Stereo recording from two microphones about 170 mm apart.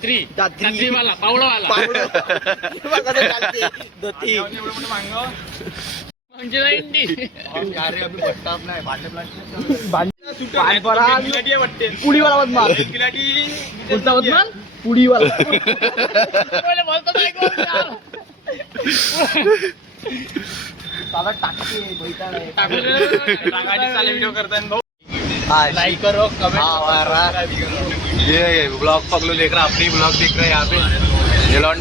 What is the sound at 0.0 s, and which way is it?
A man's voice, 55° left (ahead or behind).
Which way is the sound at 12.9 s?
90° left.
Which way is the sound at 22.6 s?
90° left.